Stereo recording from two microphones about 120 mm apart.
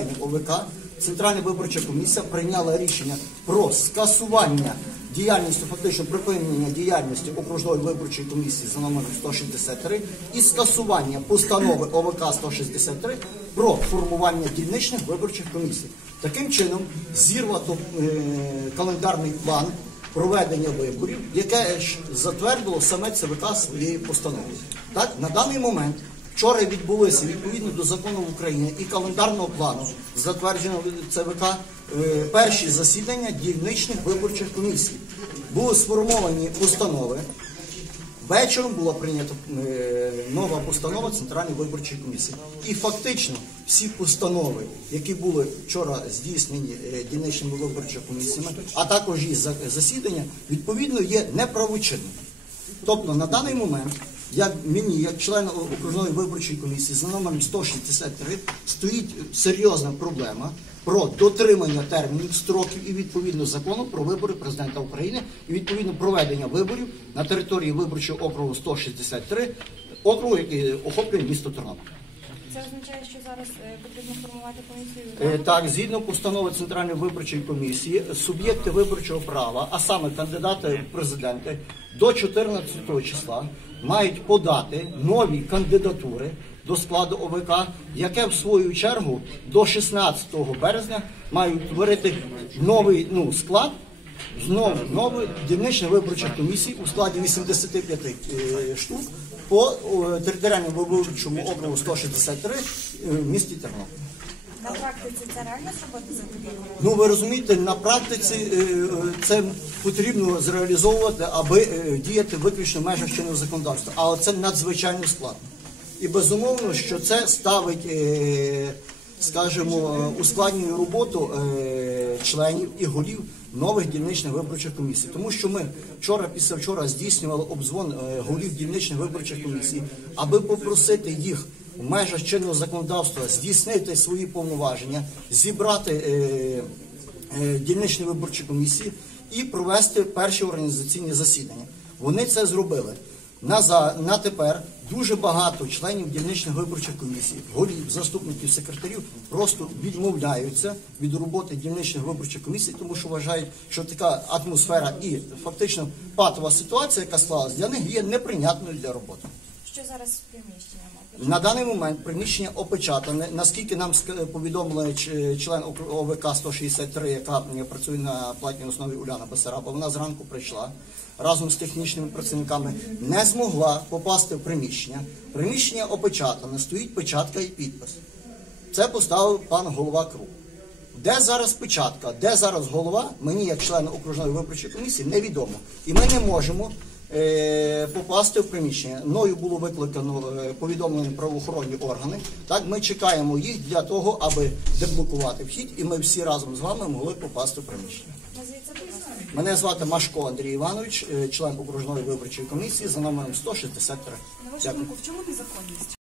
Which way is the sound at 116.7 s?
5° left (ahead or behind).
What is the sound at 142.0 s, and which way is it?
A man's voice, 10° left (ahead or behind).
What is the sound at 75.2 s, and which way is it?
A man's voice, 15° left (ahead or behind).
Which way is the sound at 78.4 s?
20° left (ahead or behind).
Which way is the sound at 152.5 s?
10° left (ahead or behind).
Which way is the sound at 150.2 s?
10° left (ahead or behind).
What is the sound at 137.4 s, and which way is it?
A man's voice, 10° left (ahead or behind).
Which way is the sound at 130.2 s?
5° left (ahead or behind).